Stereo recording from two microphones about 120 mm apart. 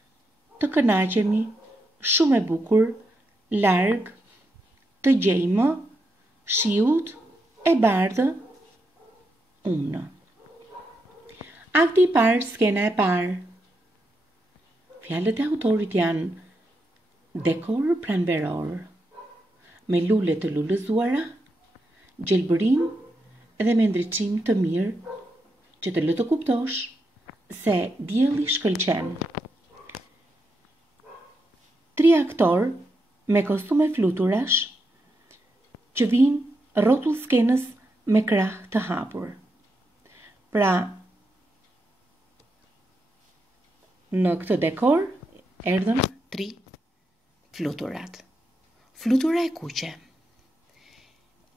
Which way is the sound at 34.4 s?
20° right (ahead or behind).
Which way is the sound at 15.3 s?
15° right (ahead or behind).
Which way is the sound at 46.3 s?
Centre (ahead or behind).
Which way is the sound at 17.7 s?
15° right (ahead or behind).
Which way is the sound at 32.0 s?
20° right (ahead or behind).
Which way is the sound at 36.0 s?
20° right (ahead or behind).